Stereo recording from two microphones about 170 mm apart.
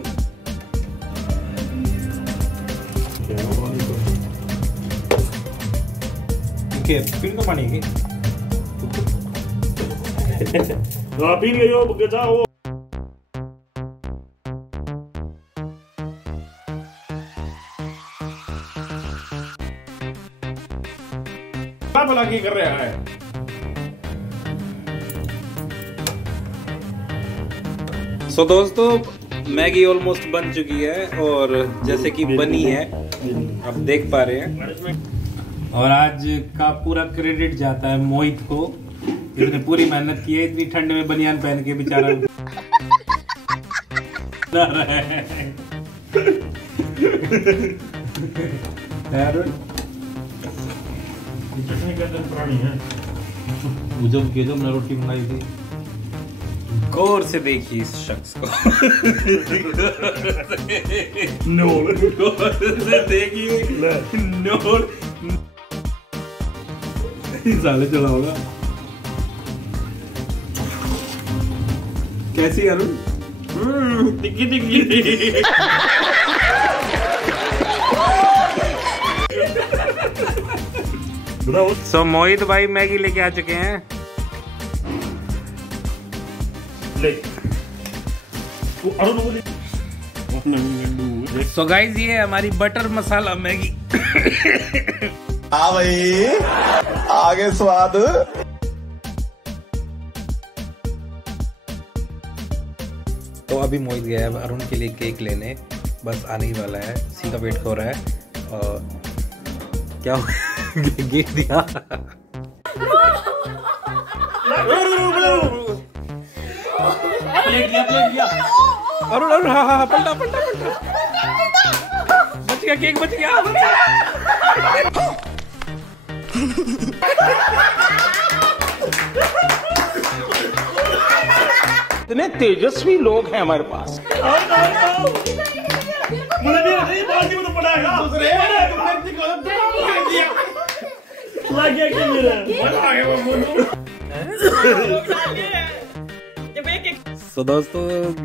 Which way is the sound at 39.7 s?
15° left (ahead or behind).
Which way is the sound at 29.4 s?
Centre (ahead or behind).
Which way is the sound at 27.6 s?
Centre (ahead or behind).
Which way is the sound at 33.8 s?
Centre (ahead or behind).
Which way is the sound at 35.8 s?
15° left (ahead or behind).